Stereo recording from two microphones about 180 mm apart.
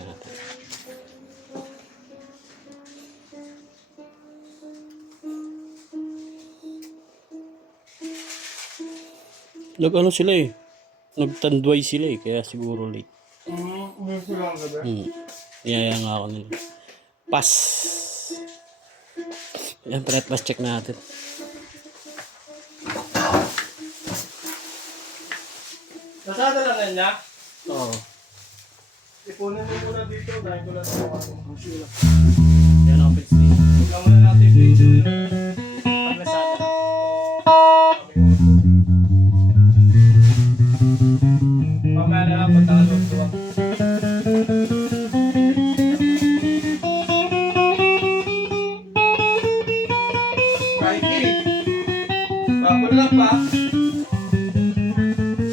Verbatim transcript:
Nag-ano sila eh. Nagtandway sila eh. Kaya siguro late. Hmm. Niyaya nga ako nila. Pass. Yan, pre, pass check natin. Nasada lang yan niya? Oo. Ipunin mo muna dito. Dahil ko lang sa mga kong sila. Yan ang pits dito. Huwag muna natin dito. Pag nasada lang. Mamaya na lang pagkakalo. Kahit eh. Bago lang pa.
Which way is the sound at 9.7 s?
35° right (ahead or behind).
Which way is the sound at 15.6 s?
40° right (ahead or behind).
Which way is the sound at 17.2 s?
40° right (ahead or behind).